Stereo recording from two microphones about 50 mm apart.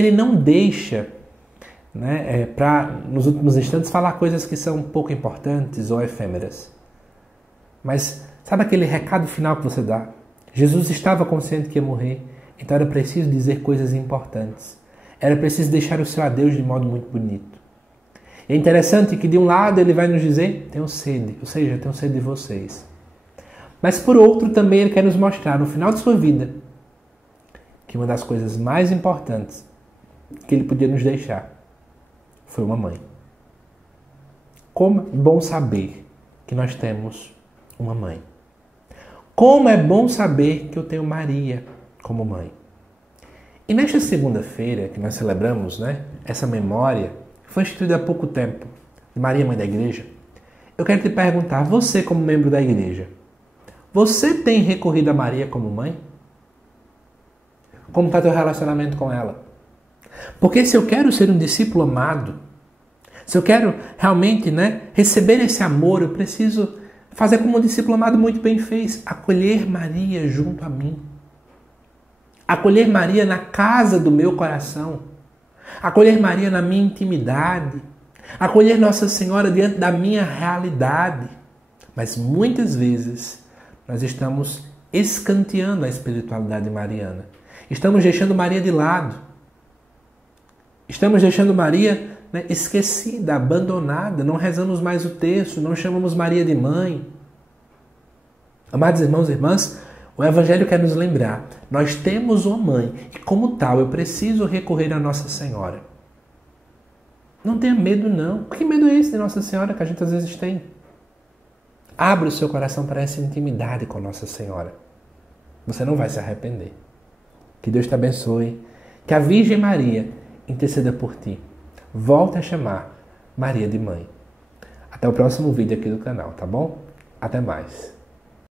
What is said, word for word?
ele não deixa, né, é, para, nos últimos instantes, falar coisas que são pouco importantes ou efêmeras. Mas sabe aquele recado final que você dá? Jesus estava consciente que ia morrer, então era preciso dizer coisas importantes. Era preciso deixar o seu adeus de modo muito bonito. E é interessante que de um lado ele vai nos dizer, tenho sede, ou seja, tenho sede de vocês. Mas por outro também ele quer nos mostrar no final de sua vida que uma das coisas mais importantes que ele podia nos deixar foi uma mãe. Como é bom saber que nós temos uma mãe. Como é bom saber que eu tenho Maria como mãe. E nesta segunda-feira que nós celebramos, né, essa memória, que foi instituída há pouco tempo, de Maria, Mãe da Igreja, eu quero te perguntar, você como membro da Igreja, você tem recorrido a Maria como mãe? Como está teu relacionamento com ela? Porque se eu quero ser um discípulo amado, se eu quero realmente, né, receber esse amor, eu preciso fazer como o discípulo amado muito bem fez, acolher Maria junto a mim. Acolher Maria na casa do meu coração. Acolher Maria na minha intimidade. Acolher Nossa Senhora diante da minha realidade. Mas muitas vezes nós estamos escanteando a espiritualidade mariana. Estamos deixando Maria de lado. Estamos deixando Maria, né, esquecida, abandonada. Não rezamos mais o terço, não chamamos Maria de mãe. Amados irmãos e irmãs, o Evangelho quer nos lembrar, nós temos uma mãe e como tal eu preciso recorrer a Nossa Senhora. Não tenha medo não. Que medo é esse de Nossa Senhora que a gente às vezes tem? Abra o seu coração para essa intimidade com Nossa Senhora. Você não vai se arrepender. Que Deus te abençoe. Que a Virgem Maria interceda por ti. Volta a chamar Maria de mãe. Até o próximo vídeo aqui do canal, tá bom? Até mais.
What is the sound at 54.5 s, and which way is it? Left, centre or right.
Speech, centre.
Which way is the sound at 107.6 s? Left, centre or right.
Right.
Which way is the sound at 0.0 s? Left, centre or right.
Centre.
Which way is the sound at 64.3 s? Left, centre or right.
Right.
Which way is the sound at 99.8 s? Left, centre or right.
Right.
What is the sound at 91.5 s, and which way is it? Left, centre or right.
Speech, right.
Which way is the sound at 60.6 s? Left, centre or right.
Right.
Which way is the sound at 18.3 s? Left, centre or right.
Right.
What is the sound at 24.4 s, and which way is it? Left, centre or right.
Speech, right.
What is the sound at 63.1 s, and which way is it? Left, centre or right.
Speech, right.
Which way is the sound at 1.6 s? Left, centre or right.
Right.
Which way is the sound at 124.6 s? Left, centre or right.
Centre.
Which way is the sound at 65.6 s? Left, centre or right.
Centre.